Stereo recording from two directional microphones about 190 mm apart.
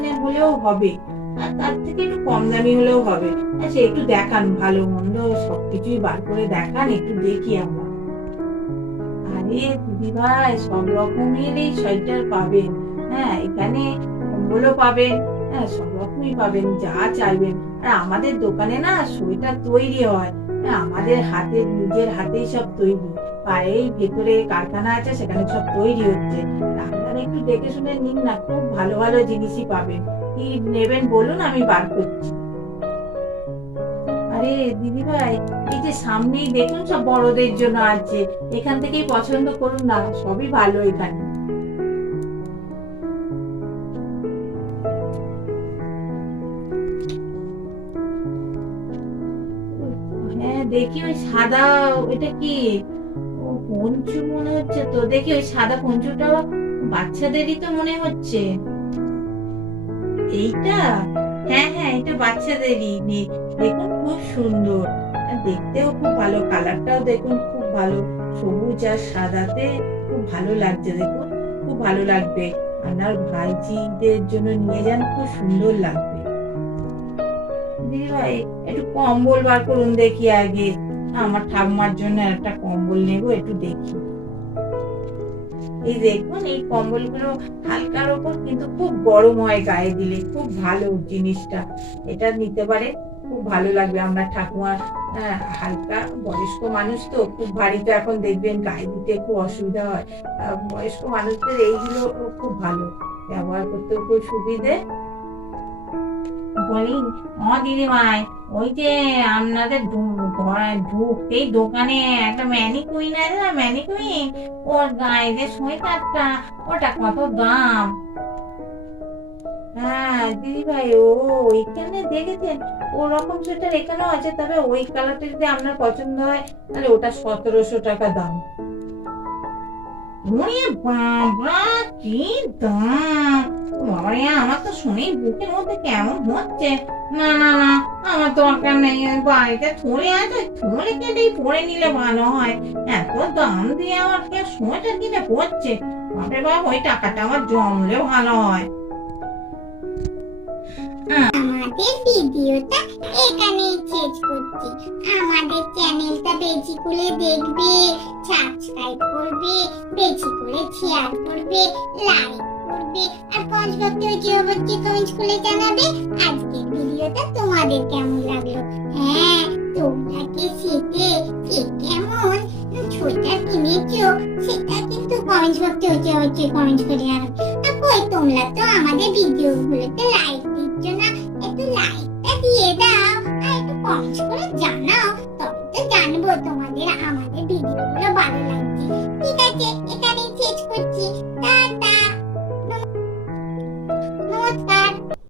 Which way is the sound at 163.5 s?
30° left (ahead or behind).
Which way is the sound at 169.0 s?
35° left (ahead or behind).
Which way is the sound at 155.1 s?
35° left (ahead or behind).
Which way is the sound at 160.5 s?
30° left (ahead or behind).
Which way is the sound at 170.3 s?
35° left (ahead or behind).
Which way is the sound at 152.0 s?
35° left (ahead or behind).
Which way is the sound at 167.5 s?
30° left (ahead or behind).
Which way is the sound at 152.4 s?
35° left (ahead or behind).